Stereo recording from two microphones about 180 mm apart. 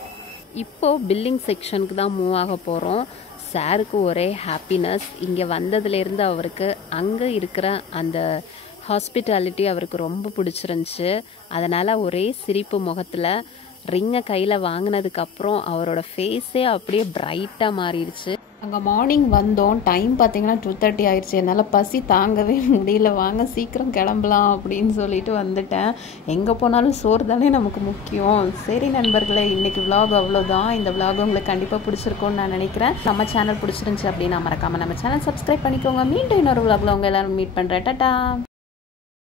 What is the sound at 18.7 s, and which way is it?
A woman's voice, 50° left (ahead or behind).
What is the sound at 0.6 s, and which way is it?
Speech, 35° left (ahead or behind).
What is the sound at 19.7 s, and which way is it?
Speech, 50° left (ahead or behind).